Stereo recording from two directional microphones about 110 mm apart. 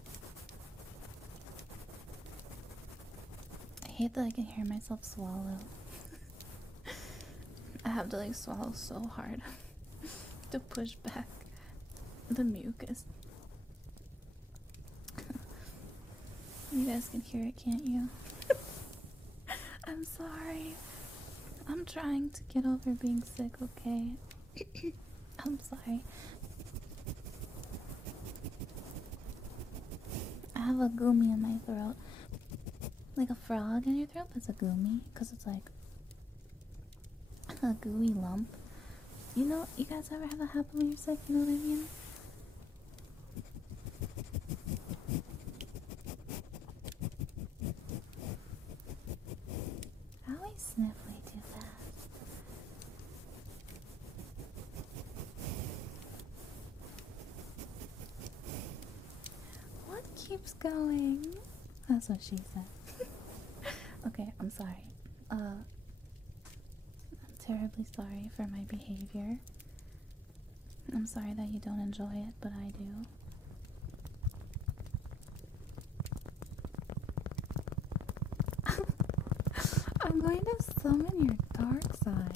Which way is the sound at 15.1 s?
Centre (ahead or behind).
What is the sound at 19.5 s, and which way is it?
Gasp, 15° left (ahead or behind).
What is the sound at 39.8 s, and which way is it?
Speech, 20° left (ahead or behind).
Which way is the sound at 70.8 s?
Centre (ahead or behind).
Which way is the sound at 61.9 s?
30° left (ahead or behind).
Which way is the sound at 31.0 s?
25° left (ahead or behind).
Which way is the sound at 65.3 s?
30° right (ahead or behind).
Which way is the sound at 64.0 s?
15° right (ahead or behind).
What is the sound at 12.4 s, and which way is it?
Speech, 5° left (ahead or behind).